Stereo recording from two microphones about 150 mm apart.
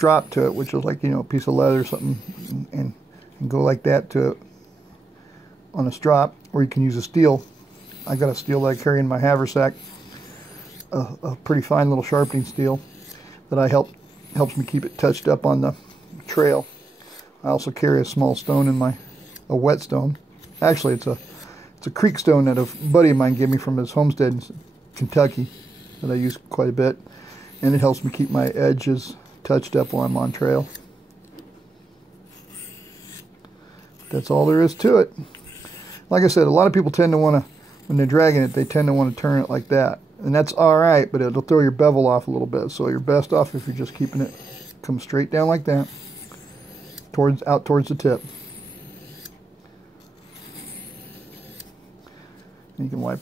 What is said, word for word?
drop to it, which was like, you know, a piece of leather or something, and, and go like that to it on a strap, or you can use a steel. I got a steel that I carry in my haversack, a, a pretty fine little sharpening steel that I help helps me keep it touched up on the trail. I also carry a small stone in my, a whetstone. Actually, it's a it's a creek stone that a buddy of mine gave me from his homestead in Kentucky that I use quite a bit, and it helps me keep my edges touched up while I'm on trail. That's all there is to it. Like I said, a lot of people tend to want to, when they're dragging it, they tend to want to turn it like that. And that's alright, but it'll throw your bevel off a little bit. So you're best off if you're just keeping it come straight down like that, towards out towards the tip. And you can wipe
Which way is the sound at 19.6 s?
20° left (ahead or behind).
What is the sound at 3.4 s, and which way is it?
Speech, 20° left (ahead or behind).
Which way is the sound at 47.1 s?
20° left (ahead or behind).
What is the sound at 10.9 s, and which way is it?
Speech, 20° left (ahead or behind).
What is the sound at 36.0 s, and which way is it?
Speech, 20° left (ahead or behind).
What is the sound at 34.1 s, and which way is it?
Speech, 20° left (ahead or behind).